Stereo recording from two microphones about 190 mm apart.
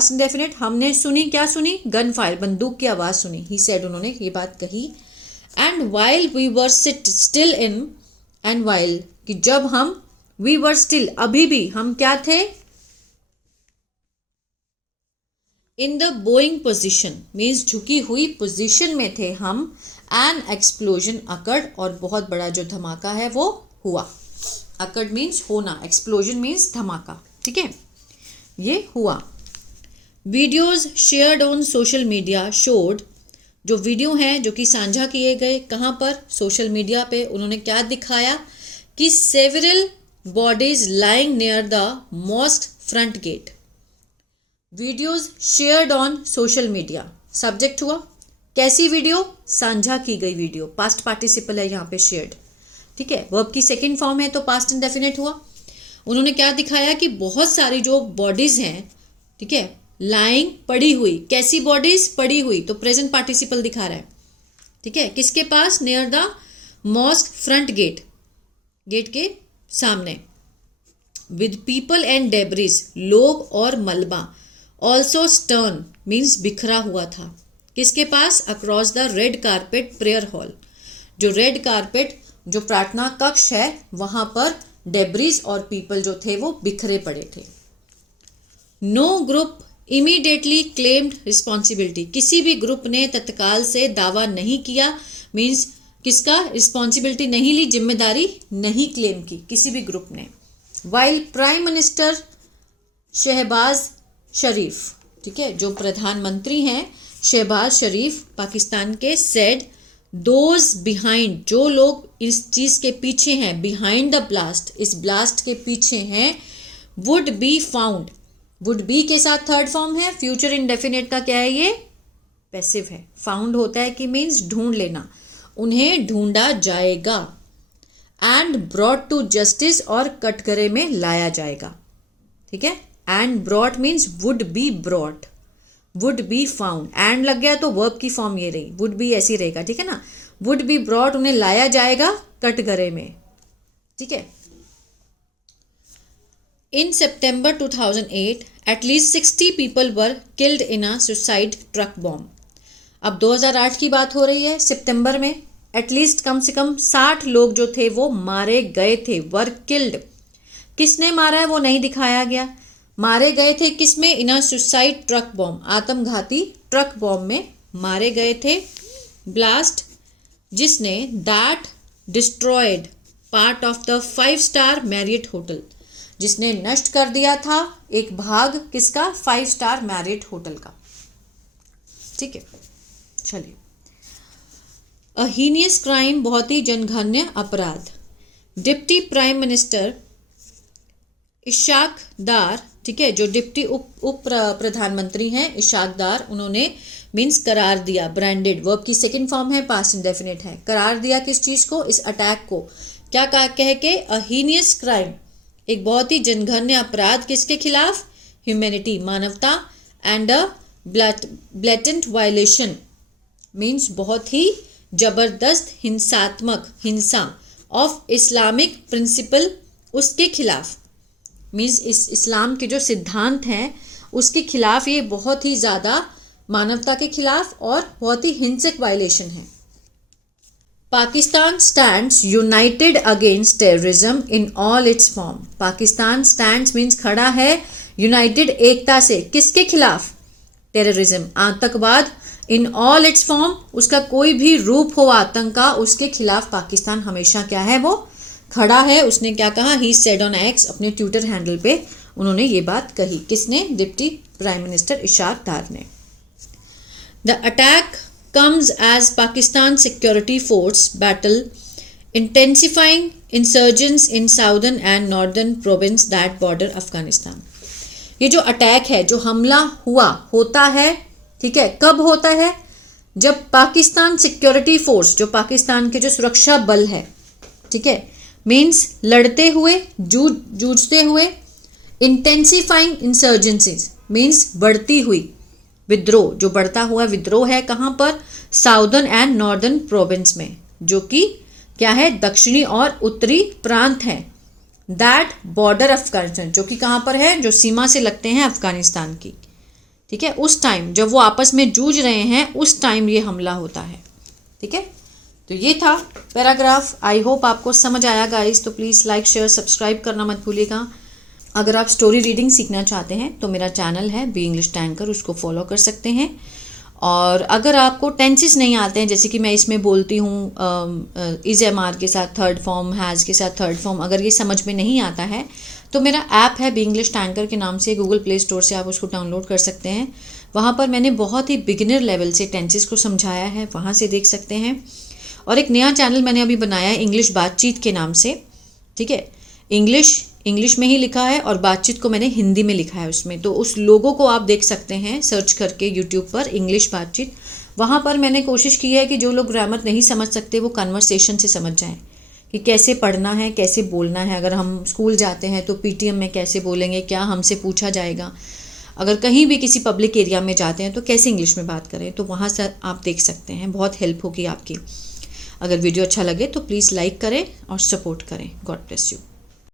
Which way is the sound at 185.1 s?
35° left (ahead or behind).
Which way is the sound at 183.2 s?
10° left (ahead or behind).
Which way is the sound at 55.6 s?
35° left (ahead or behind).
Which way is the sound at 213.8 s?
35° left (ahead or behind).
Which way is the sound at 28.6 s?
15° left (ahead or behind).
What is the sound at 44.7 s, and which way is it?
Speech, 20° left (ahead or behind).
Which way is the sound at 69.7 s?
40° left (ahead or behind).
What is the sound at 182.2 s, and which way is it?
Speech, centre (ahead or behind).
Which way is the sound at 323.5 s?
5° left (ahead or behind).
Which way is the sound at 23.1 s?
15° left (ahead or behind).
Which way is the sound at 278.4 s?
5° left (ahead or behind).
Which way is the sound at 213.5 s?
20° left (ahead or behind).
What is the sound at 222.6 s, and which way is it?
A woman's voice, centre (ahead or behind).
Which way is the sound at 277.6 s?
15° left (ahead or behind).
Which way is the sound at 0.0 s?
15° left (ahead or behind).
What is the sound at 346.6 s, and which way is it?
A woman's voice, centre (ahead or behind).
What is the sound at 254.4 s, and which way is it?
A woman's voice, 15° left (ahead or behind).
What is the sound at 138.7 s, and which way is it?
A woman's voice, 10° left (ahead or behind).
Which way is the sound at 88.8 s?
40° left (ahead or behind).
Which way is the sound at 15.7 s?
35° left (ahead or behind).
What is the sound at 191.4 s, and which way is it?
A woman's voice, 40° left (ahead or behind).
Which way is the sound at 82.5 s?
15° left (ahead or behind).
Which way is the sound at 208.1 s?
35° left (ahead or behind).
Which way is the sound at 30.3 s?
40° left (ahead or behind).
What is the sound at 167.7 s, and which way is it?
A woman's voice, 35° left (ahead or behind).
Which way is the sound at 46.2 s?
15° left (ahead or behind).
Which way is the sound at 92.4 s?
40° left (ahead or behind).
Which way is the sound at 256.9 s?
35° left (ahead or behind).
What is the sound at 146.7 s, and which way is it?
A woman's voice, 35° left (ahead or behind).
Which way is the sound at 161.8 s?
10° left (ahead or behind).